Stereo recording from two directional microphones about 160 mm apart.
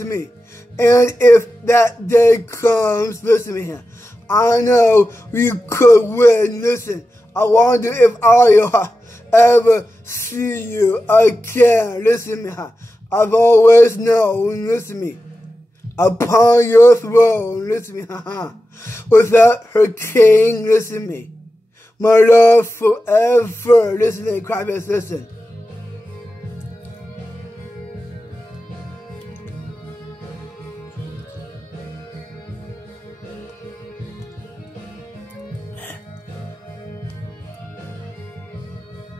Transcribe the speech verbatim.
me. And if that day comes, listen to me here. I know we could win. Listen, I wonder if I'll ever see you again. Listen to me. I've always known, listen to me, upon your throne, listen to me, haha, without her king, listen to me, my love forever, listen to me, Christ, listen.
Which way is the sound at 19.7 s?
15° left (ahead or behind).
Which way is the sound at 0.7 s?
15° left (ahead or behind).